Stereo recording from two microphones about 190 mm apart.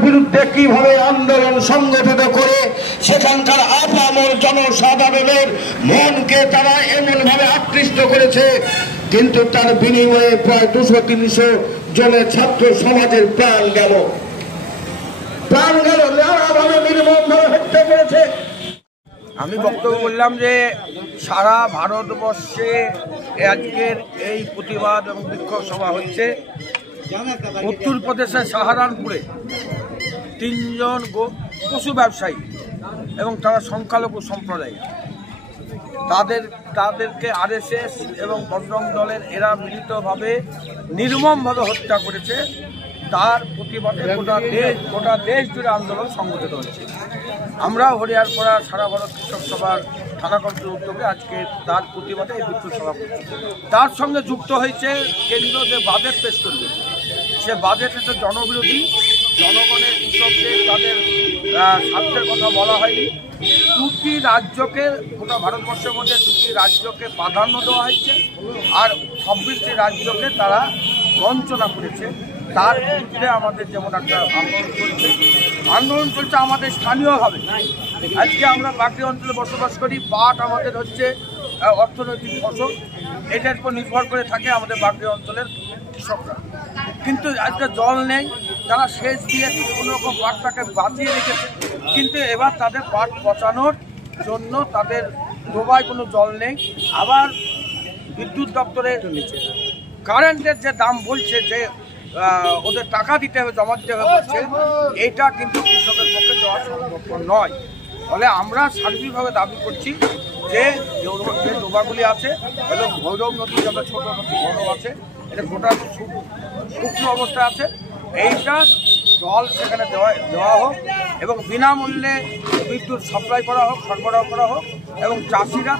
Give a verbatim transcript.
বিরুদ্ধে কিভাবে আন্দোলন সংগঠিত করে সেখানকার আপামর জনসাধারণের মনকে তারা এমন ভাবে আকৃষ্ট করেছে, কিন্তু তার বিনিময়ে প্রায় দুশো তিনশো জনের ছাত্র সমাজের প্রাণ গেল প্রাণ গেল নানাভাবে নির্মমভাবে হত্যা করেছে। আমি বক্তব্য বললাম যে সারা ভারতবর্ষে আজকের এই প্রতিবাদ এবং বিক্ষোভ সভা হচ্ছে। উত্তরপ্রদেশের সাহারানপুরে তিনজন পশু ব্যবসায়ী এবং তারা সংখ্যালঘু সম্প্রদায়, তাদের তাদেরকে আরএসএস এবং বজরং দলের এরা মিলিতভাবে নির্মমভাবে হত্যা করেছে। তার প্রতিবাদে গোটা দেশ গোটা দেশ জুড়ে আন্দোলন সংগঠিত হচ্ছে। আমরা হরিয়ারপাড়া সারা ভারত কৃষক সভার থানা কমিটির উদ্যোগে আজকে তার প্রতিবাদে এই বিক্ষোভ সভা করছি। তার সঙ্গে যুক্ত হয়েছে কেন্দ্র যে বাজেট পেশ করবে, সে বাজেট হচ্ছে জনবিরোধী। জনগণের কৃষকদের তাদের স্বার্থের কথা বলা হয়নি। দুটি রাজ্যকে গোটা ভারতবর্ষের মধ্যে দুটি রাজ্যকে প্রাধান্য দেওয়া হয়েছে, আর ছাব্বিশটি রাজ্যকে তারা বঞ্চনা করেছে। তার বিরুদ্ধে আমাদের যেমন একটা আন্দোলন চলছে আন্দোলন চলছে আমাদের স্থানীয়ভাবে। আজকে আমরা বাকি অঞ্চলে বসবাস করি। পাট আমাদের হচ্ছে অর্থনৈতিক ফসল, এটার উপর নির্ভর করে থাকে আমাদের বাকি অঞ্চলের কৃষকরা। কিন্তু আজকে জল নেই, তারা সেচ দিয়ে কোনোরকম পাটটাকে বাঁচিয়ে রেখেছে, কিন্তু এবার তাদের পাট পচানোর জন্য তাদের ডোবায় কোনো জল নেই। আবার বিদ্যুৎ দপ্তরের নিচে কারেন্টের যে দাম বলছে যে ওদের টাকা দিতে হবে, জমা দিতে হবে বলছে, এটা কিন্তু কৃষকের পক্ষে দেওয়া সম্ভব নয়। ফলে আমরা সার্বিকভাবে দাবি করছি যে যে ডোবাগুলি আছে এবং ভৈরব নদী যেটা ছোটো নদী বড় আছে, এটা গোটা শুকনো অবস্থা আছে, এইটা জল সেখানে দেওয়া দেওয়া হোক এবং বিনামূল্যে বিদ্যুৎ সাপ্লাই করা হোক, সরবরাহ করা হোক এবং চাষিরা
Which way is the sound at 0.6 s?
15° left (ahead or behind).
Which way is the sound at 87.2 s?
5° right (ahead or behind).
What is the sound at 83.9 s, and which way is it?
Speech, 5° right (ahead or behind).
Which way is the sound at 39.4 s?
5° right (ahead or behind).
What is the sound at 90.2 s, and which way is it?
Speech, 5° right (ahead or behind).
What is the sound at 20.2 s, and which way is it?
A man's voice, 5° right (ahead or behind).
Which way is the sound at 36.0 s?
Centre (ahead or behind).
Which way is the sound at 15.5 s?
20° left (ahead or behind).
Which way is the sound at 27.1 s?
40° right (ahead or behind).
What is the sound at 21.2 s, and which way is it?
A man's voice, 5° right (ahead or behind).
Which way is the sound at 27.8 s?
5° right (ahead or behind).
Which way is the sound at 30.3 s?
Centre (ahead or behind).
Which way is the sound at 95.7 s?
Centre (ahead or behind).